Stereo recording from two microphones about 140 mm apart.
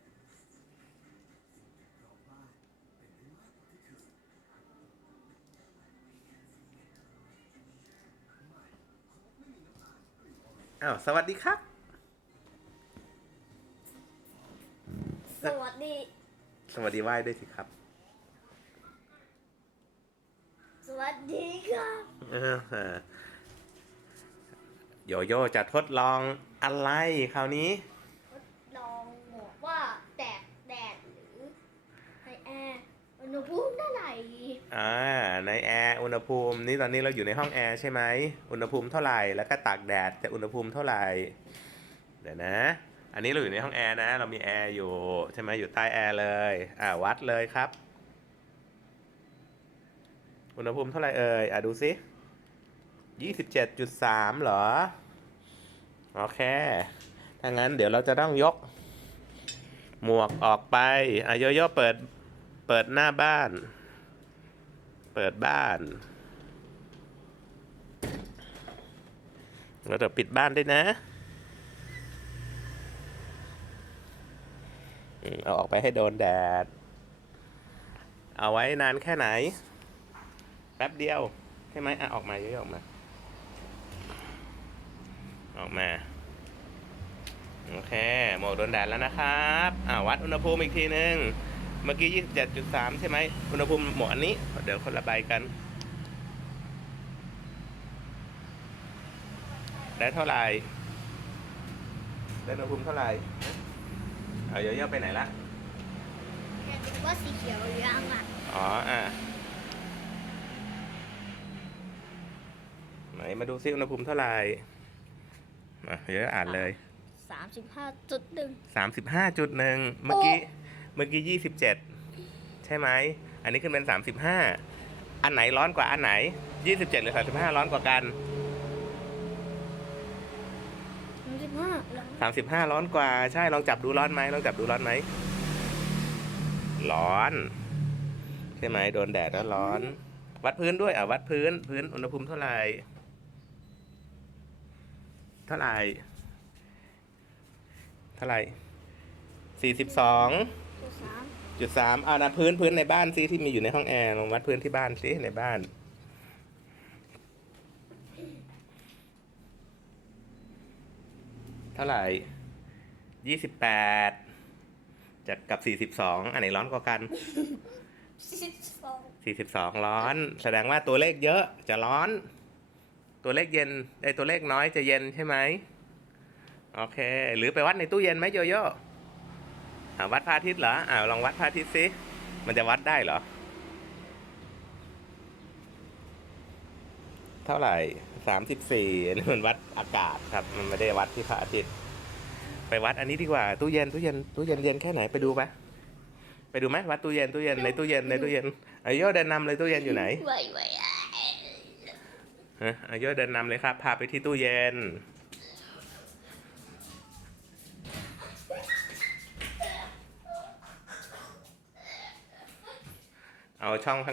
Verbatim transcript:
เราบ้านเป็นได้มากกว่าที่เคยไม่มีน้ำตาลกลิ่นอ่อนอ้าวสวัสดีครับสวัสดีสวัสดีไหว้ด้วยสิครับสวัสดีครับโยโย่จะทดลองอะไรคราวนี้ทดลองบอกว่าแตกแดดหรือในแอร์อุณหภูมิเท่าไหร่อ่าในแอร์อุณหภูมินี่ตอนนี้เราอยู่ในห้องแอร์ใช่ไหมอุณหภูมิเท่าไหร่แล้วก็ตากแดดแต่อุณหภูมิเท่าไหร่เดี๋ยวนะอันนี้เราอยู่ในห้องแอร์นะเรามีแอร์อยู่ใช่ไหมอยู่ใต้แอร์เลยอ่าวัดเลยครับอุณหภูมิเท่าไหร่เอ่ยอ่ะดูสิยี่สิบเจ็ดจุดสามเหรอโอเคถ้างั้นเดี๋ยวเราจะต้องยกหมวกออกไปอ่ะโยโย่เปิดเปิดหน้าบ้านเปิดบ้านเราจะปิดบ้านด้วยนะเอาออกไปให้โดนแดดเอาไว้นานแค่ไหนแป๊บเดียวใช่ไหมอ่ะออกมาเยอะออกมาออกมาโอเคหมวกโดนแดดแล้วนะครับอ่ะวัดอุณหภูมิอีกทีนึงเมื่อกี้ ยี่สิบเจ็ดจุดสาม ใช่ไหมอุณหภูมิหมวกอันนี้เดี๋ยวคนละใบกันได้เท่าไหร่ได้อุณหภูมิเท่าไหร่เอาเยอะๆไปไหนละเห็นว่าสีเขียวยังอ่ะอ๋ออ่ะไหนมาดูซิอุณหภูมิเท่าไหร่มาเยอะอ่านเลยสามสิบห้าจุดหนึ่งสามสิบห้าจุดหนึ่งเมื่อกี้เมื่อกี้ยี่สิบเจ็ดใช่ไหมอันนี้ขึ้นเป็นสามสิบห้าอันไหนร้อนกว่าอันไหนยี่สิบเจ็ดหรือสามสิบห้าร้อนกว่ากันสามสิบห้าสามสิบห้าร้อนกว่าใช่ลองจับดูร้อนไหมลองจับดูร้อนไหมร้อนใช่ไหมโดนแดดแล้วร้อนวัดพื้นด้วยอ่ะวัดพื้นพื้นอุณหภูมิเท่าไหร่เท่าไหร่เท่าไหร่สี่สิบสองจุดสามเอานะพื้นพื้นในบ้านซิที่มีอยู่ในห้องแอร์ลองวัดพื้นที่บ้านซิในบ้านเท่าไหร่ยี่สิบแปดจากกับสี่สิบสองอันไหนร้อนกว่ากันสี่สิบสองร้อนแสดงว่าตัวเลขเยอะจะร้อนตัวเลขเย็นไอตัวเลขน้อยจะเย็นใช่ไหมโอเคหรือไปวัดในตู้เย็นไหมโยโย่วัดพระอาทิตย์เหรออ่าลองวัดพระอาทิตย์สิมันจะวัดได้เหรอเท่าไหร่สามสิบสี่นี่มันวัดอากาศครับมันไม่ได้วัดที่พระอาทิตย์ไปวัดอันนี้ดีกว่าตู้เย็นตู้เย็นตู้เย็นเย็นแค่ไหนไปดูไหมไปดูไหมวัดตู้เย็นตู้เย็นในตู้เย็นในตู้เย็นอายุเดินนำเลยตู้เย็นอยู่ไหนอายุเดินนำเลยครับพาไปที่ตู้เย็นเอาช่อง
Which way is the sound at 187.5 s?
45° left (ahead or behind).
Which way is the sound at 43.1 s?
5° right (ahead or behind).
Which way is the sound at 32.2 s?
15° left (ahead or behind).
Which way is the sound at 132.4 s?
15° left (ahead or behind).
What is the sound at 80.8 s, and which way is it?
Speech, 5° right (ahead or behind).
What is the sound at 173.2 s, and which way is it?
Speech, 20° left (ahead or behind).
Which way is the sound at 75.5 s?
30° left (ahead or behind).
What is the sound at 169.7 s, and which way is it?
Speech, 30° left (ahead or behind).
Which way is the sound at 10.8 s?
15° left (ahead or behind).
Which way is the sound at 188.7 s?
25° left (ahead or behind).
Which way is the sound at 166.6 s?
25° left (ahead or behind).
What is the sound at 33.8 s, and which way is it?
A child's voice, 15° left (ahead or behind).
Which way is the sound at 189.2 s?
45° left (ahead or behind).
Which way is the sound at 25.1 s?
20° left (ahead or behind).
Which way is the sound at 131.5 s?
15° left (ahead or behind).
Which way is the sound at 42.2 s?
15° left (ahead or behind).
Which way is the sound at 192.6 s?
10° left (ahead or behind).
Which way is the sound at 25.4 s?
35° left (ahead or behind).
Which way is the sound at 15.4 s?
15° left (ahead or behind).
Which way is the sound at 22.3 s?
25° left (ahead or behind).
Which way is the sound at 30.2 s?
15° left (ahead or behind).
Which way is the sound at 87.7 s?
Centre (ahead or behind).